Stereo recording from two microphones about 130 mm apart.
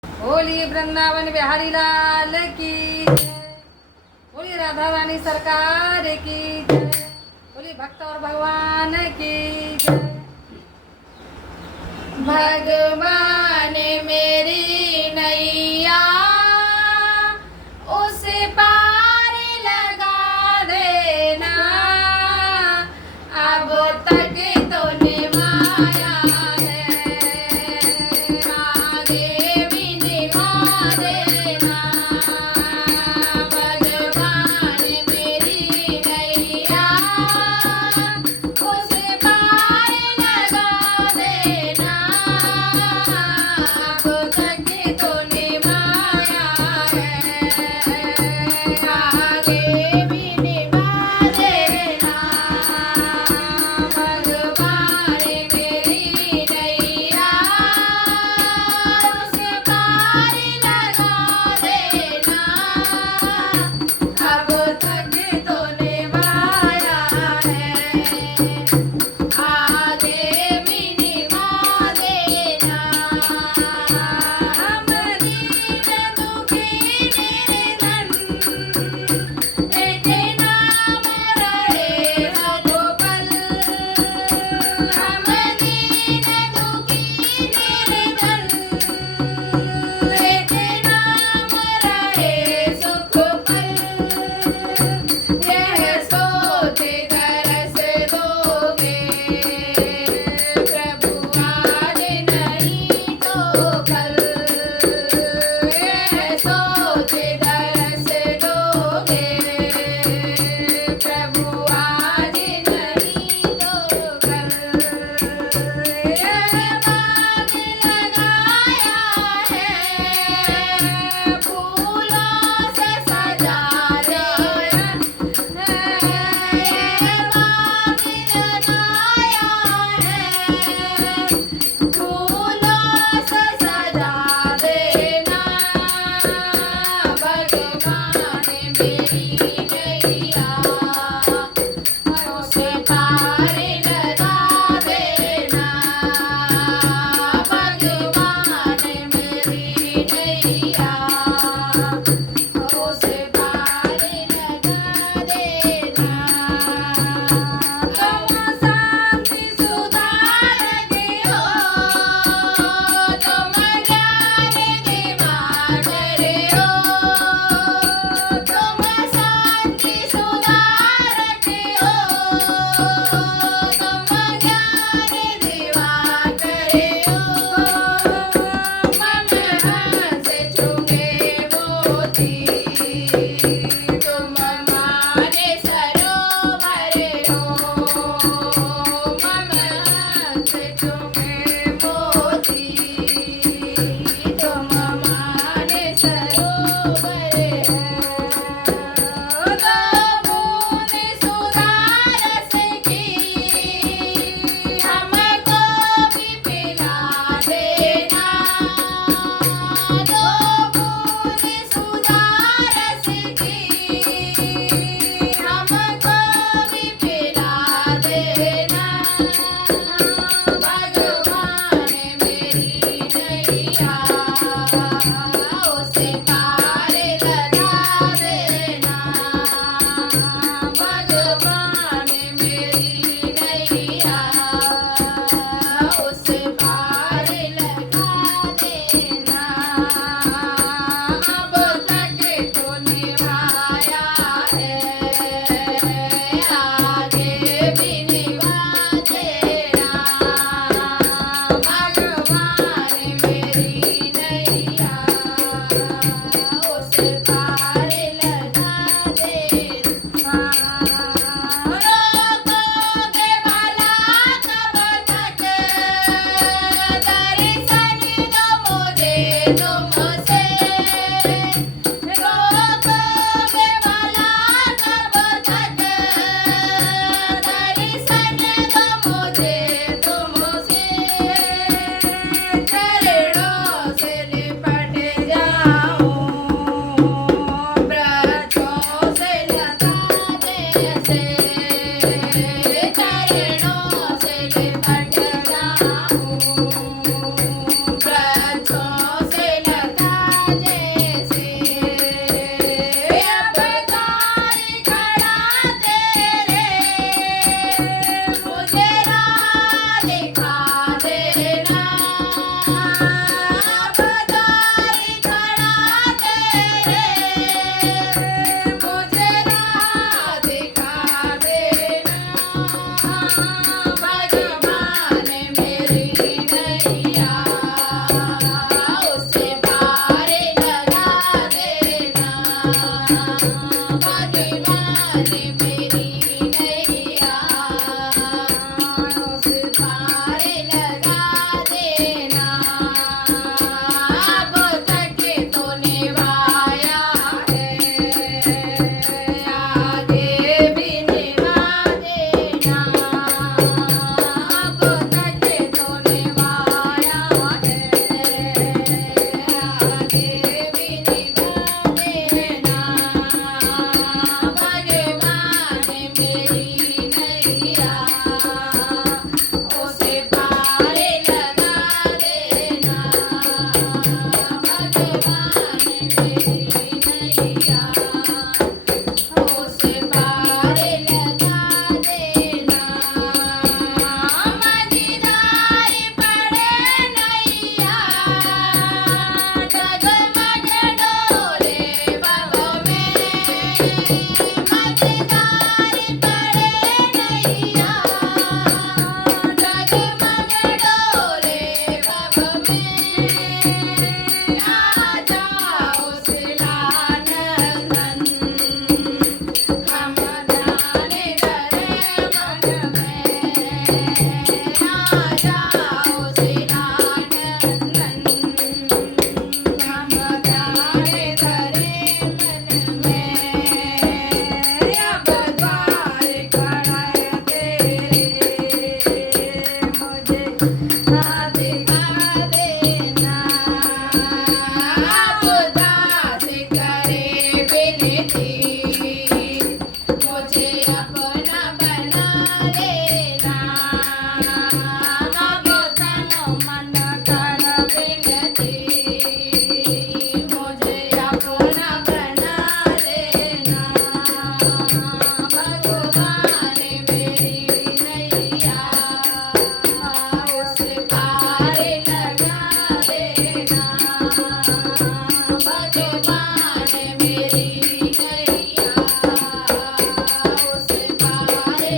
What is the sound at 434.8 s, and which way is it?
Music, 30° left (ahead or behind).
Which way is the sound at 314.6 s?
30° left (ahead or behind).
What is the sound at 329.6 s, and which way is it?
Music, 30° left (ahead or behind).